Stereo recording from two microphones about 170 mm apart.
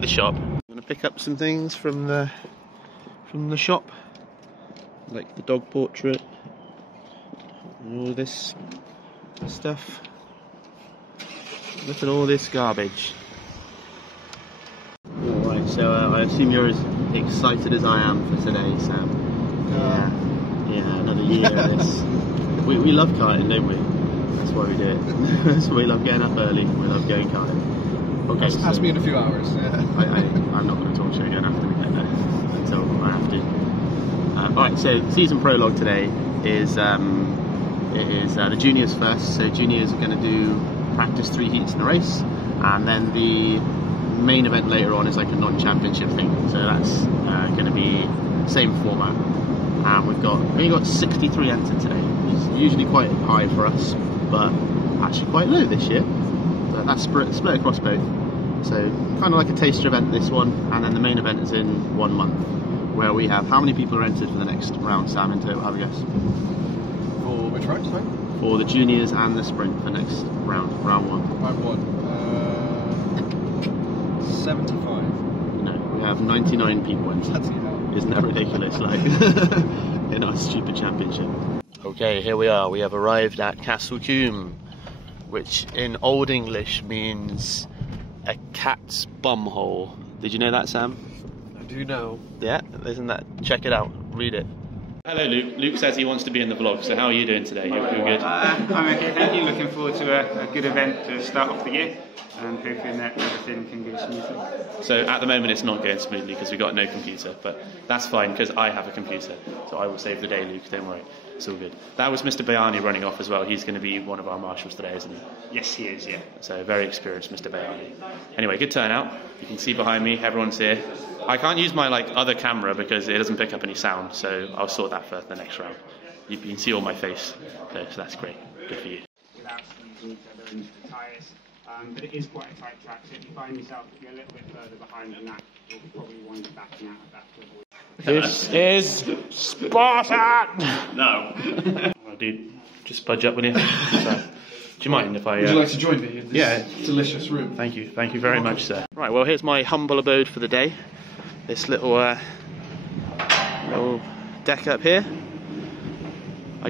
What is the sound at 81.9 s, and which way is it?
Speech, centre (ahead or behind).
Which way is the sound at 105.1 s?
10° right (ahead or behind).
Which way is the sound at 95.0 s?
40° right (ahead or behind).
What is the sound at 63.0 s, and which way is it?
Speech, 25° left (ahead or behind).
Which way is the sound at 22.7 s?
30° left (ahead or behind).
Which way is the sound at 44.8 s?
30° left (ahead or behind).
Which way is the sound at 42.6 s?
20° left (ahead or behind).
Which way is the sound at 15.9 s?
35° left (ahead or behind).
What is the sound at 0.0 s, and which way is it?
Speech, 10° left (ahead or behind).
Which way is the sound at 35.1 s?
20° left (ahead or behind).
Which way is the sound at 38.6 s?
20° left (ahead or behind).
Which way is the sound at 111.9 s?
20° right (ahead or behind).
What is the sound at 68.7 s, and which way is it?
Speech, 25° left (ahead or behind).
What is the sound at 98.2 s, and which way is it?
Speech, 20° left (ahead or behind).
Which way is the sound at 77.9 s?
30° left (ahead or behind).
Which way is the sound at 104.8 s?
25° right (ahead or behind).